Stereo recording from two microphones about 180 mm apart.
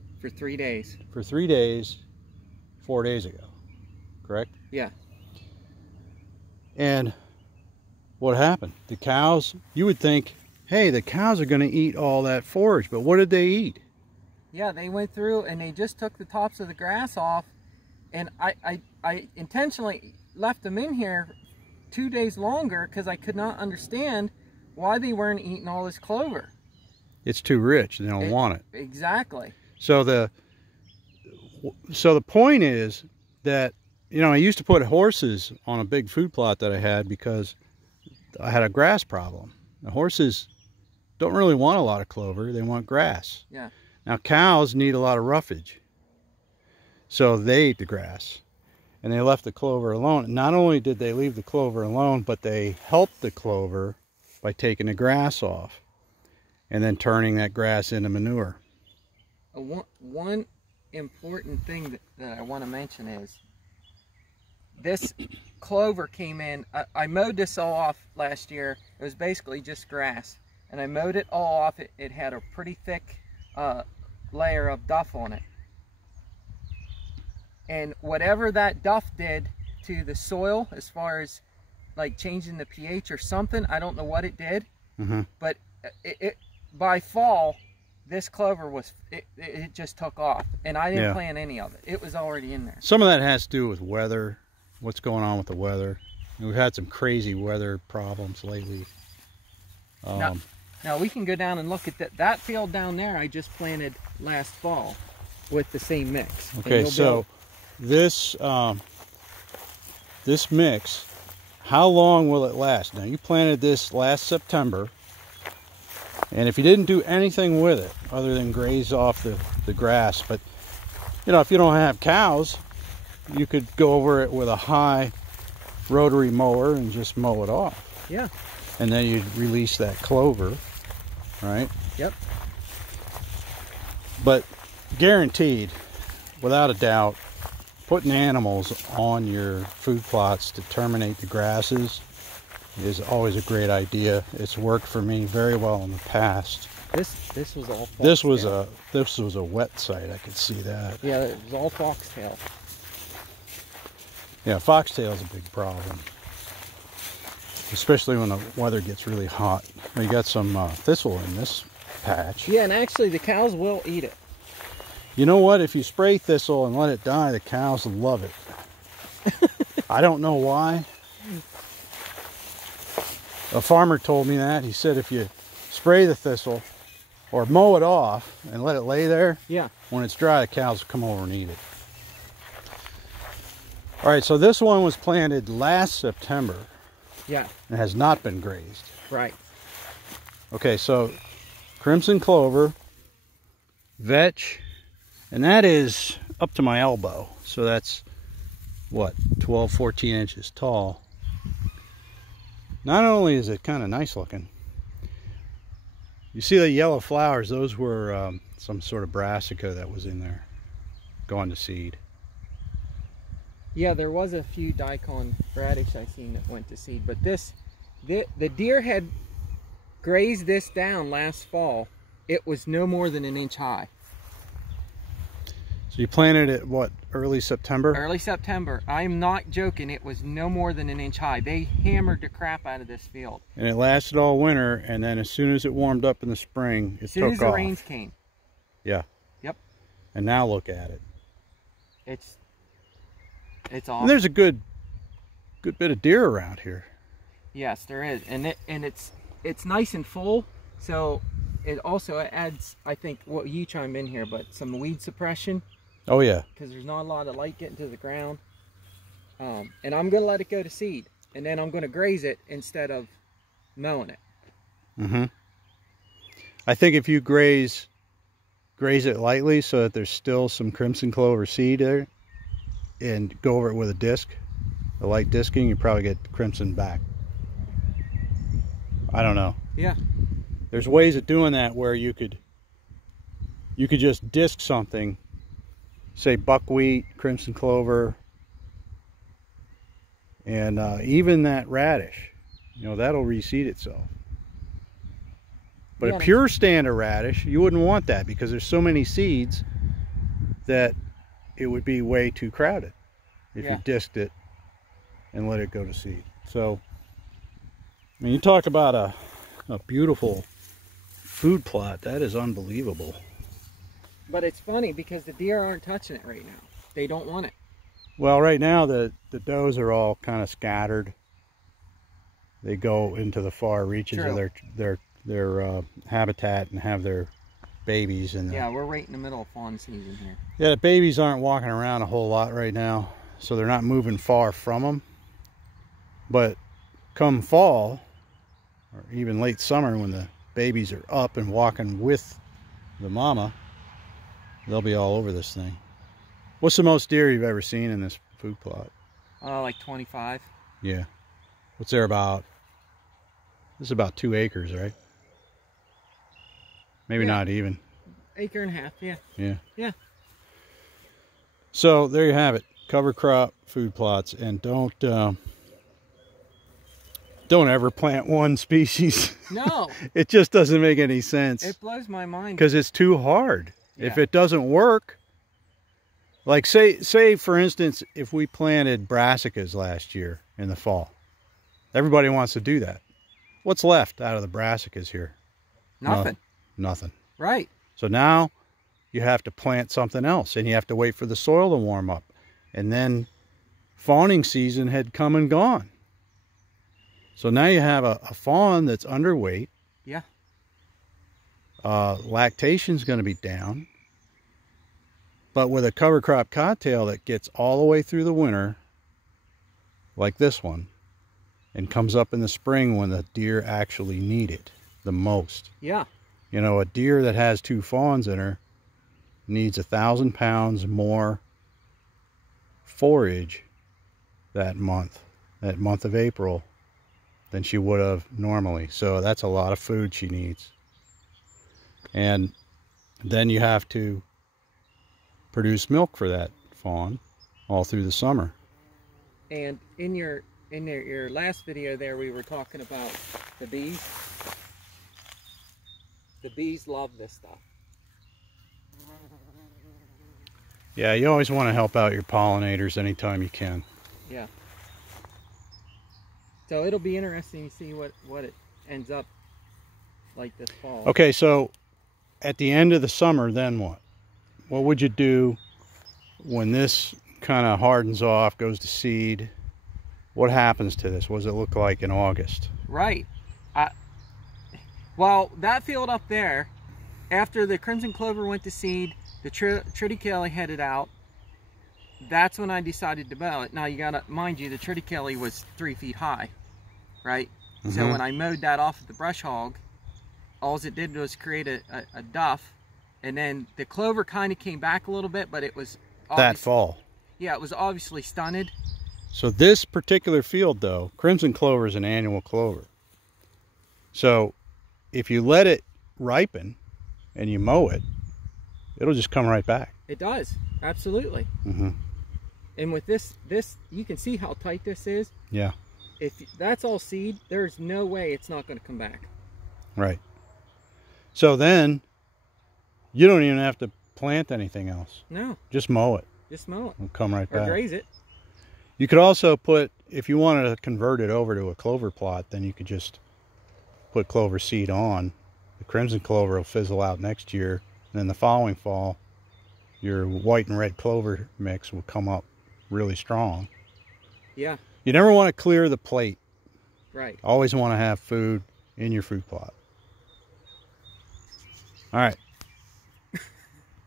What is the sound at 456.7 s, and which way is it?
Speech, 50° left (ahead or behind).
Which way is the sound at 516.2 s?
40° left (ahead or behind).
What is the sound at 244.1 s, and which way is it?
Speech, 15° right (ahead or behind).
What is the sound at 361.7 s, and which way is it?
Speech, 15° right (ahead or behind).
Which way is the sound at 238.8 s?
15° right (ahead or behind).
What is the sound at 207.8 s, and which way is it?
Speech, 5° right (ahead or behind).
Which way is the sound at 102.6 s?
20° left (ahead or behind).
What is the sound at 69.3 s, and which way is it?
Speech, 5° right (ahead or behind).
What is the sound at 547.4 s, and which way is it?
Speech, 15° right (ahead or behind).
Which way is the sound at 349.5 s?
10° left (ahead or behind).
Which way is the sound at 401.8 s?
15° right (ahead or behind).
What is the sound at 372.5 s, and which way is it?
Speech, 10° right (ahead or behind).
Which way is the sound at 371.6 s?
15° left (ahead or behind).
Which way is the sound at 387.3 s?
15° left (ahead or behind).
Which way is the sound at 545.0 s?
10° right (ahead or behind).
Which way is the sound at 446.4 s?
35° left (ahead or behind).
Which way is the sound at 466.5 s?
10° right (ahead or behind).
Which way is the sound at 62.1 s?
25° right (ahead or behind).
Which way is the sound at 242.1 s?
10° left (ahead or behind).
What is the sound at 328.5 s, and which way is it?
Speech, 20° left (ahead or behind).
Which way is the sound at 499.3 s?
20° right (ahead or behind).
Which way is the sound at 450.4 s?
Centre (ahead or behind).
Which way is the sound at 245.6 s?
10° right (ahead or behind).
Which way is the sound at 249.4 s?
10° left (ahead or behind).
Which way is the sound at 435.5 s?
20° right (ahead or behind).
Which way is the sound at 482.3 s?
10° left (ahead or behind).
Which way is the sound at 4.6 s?
60° right (ahead or behind).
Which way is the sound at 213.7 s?
45° left (ahead or behind).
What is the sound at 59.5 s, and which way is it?
Speech, 60° right (ahead or behind).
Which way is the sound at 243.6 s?
5° left (ahead or behind).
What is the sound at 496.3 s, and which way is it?
Speech, 15° right (ahead or behind).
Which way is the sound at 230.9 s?
5° left (ahead or behind).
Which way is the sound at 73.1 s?
10° right (ahead or behind).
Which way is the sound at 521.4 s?
Centre (ahead or behind).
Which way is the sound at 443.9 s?
5° right (ahead or behind).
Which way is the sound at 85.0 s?
15° right (ahead or behind).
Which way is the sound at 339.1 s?
10° right (ahead or behind).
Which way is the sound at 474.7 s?
10° left (ahead or behind).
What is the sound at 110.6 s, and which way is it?
Speech, 25° right (ahead or behind).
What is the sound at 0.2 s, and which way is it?
Speech, 60° right (ahead or behind).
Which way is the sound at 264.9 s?
15° right (ahead or behind).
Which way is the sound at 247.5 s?
5° left (ahead or behind).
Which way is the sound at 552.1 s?
5° right (ahead or behind).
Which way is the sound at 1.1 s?
15° right (ahead or behind).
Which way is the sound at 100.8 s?
Centre (ahead or behind).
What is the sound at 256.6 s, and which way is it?
Speech, 40° left (ahead or behind).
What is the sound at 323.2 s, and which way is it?
Speech, 10° right (ahead or behind).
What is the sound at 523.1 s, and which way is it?
Speech, centre (ahead or behind).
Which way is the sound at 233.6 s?
20° right (ahead or behind).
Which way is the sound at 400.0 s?
10° left (ahead or behind).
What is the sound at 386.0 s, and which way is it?
Speech, 15° left (ahead or behind).